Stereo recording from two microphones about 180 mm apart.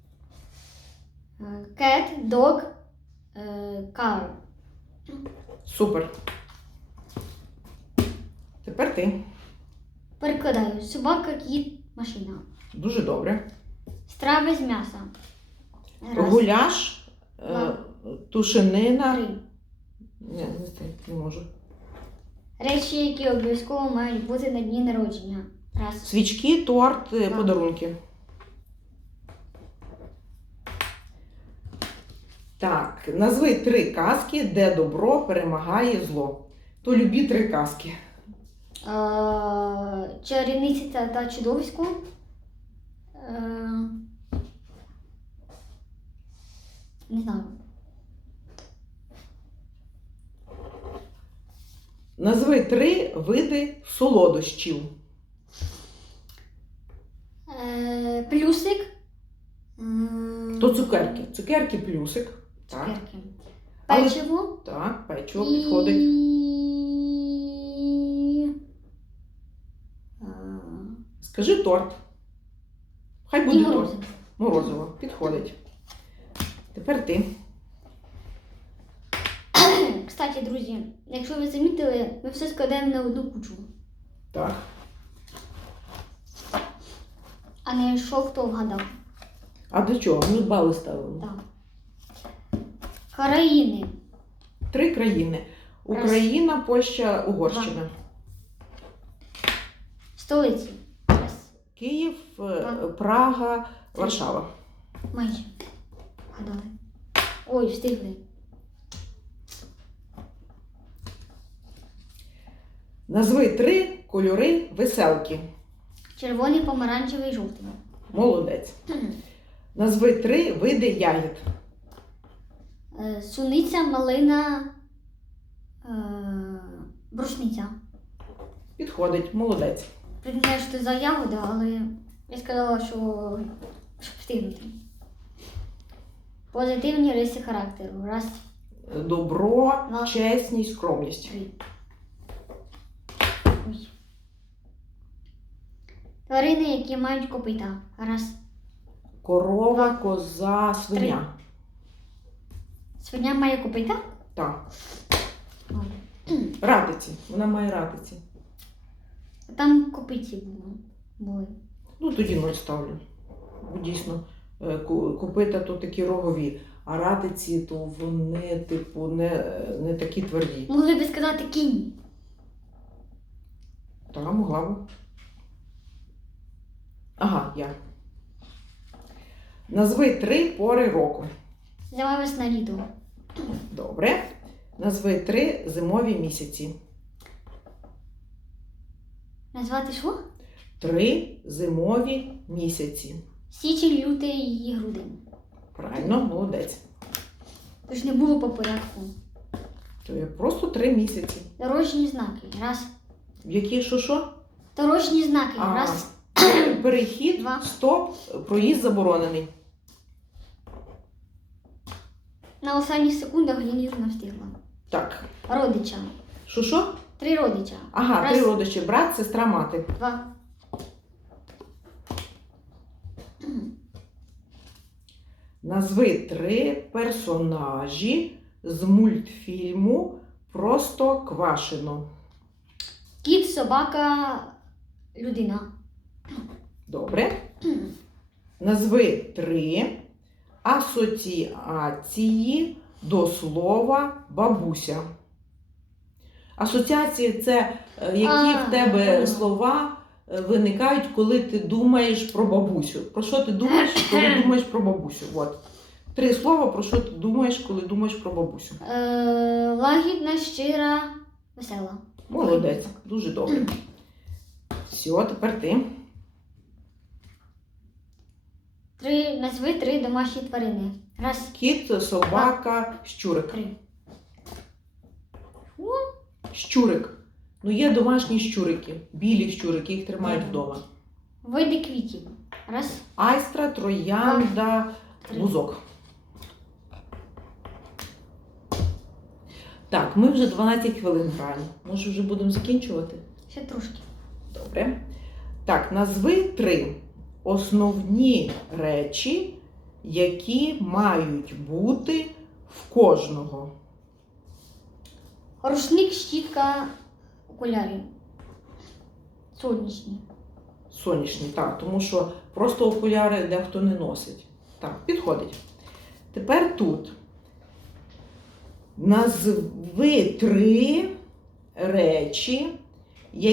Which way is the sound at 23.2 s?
Centre (ahead or behind).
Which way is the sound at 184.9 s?
10° right (ahead or behind).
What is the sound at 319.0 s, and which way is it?
A man's voice, 5° right (ahead or behind).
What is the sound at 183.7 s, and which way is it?
Speech, 10° right (ahead or behind).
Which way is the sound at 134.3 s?
Centre (ahead or behind).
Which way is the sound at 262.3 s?
5° right (ahead or behind).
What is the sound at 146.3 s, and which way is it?
A child's voice, centre (ahead or behind).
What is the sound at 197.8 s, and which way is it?
A child's voice, centre (ahead or behind).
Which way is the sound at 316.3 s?
5° right (ahead or behind).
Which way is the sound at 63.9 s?
5° right (ahead or behind).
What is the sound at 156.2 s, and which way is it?
Speech, 10° right (ahead or behind).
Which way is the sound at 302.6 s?
5° right (ahead or behind).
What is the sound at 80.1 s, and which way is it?
A woman's voice, centre (ahead or behind).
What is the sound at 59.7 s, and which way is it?
Humming, centre (ahead or behind).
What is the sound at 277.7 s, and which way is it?
A woman's voice, 10° right (ahead or behind).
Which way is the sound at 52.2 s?
10° right (ahead or behind).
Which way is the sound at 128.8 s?
10° right (ahead or behind).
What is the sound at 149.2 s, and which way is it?
Speech, 5° right (ahead or behind).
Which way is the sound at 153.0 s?
Centre (ahead or behind).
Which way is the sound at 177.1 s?
10° right (ahead or behind).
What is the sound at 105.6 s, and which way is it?
Tap, 10° left (ahead or behind).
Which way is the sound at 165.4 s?
10° right (ahead or behind).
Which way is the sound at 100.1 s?
Centre (ahead or behind).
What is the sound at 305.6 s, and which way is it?
A woman's voice, centre (ahead or behind).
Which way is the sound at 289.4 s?
10° right (ahead or behind).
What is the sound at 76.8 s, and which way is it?
Speech, 10° right (ahead or behind).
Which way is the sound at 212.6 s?
Centre (ahead or behind).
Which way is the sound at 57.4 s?
Centre (ahead or behind).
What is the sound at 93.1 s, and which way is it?
A woman's voice, 5° right (ahead or behind).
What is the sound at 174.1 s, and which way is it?
Speech, 5° right (ahead or behind).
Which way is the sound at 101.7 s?
5° right (ahead or behind).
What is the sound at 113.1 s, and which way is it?
A woman's voice, 10° right (ahead or behind).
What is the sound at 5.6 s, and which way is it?
Speech, 10° right (ahead or behind).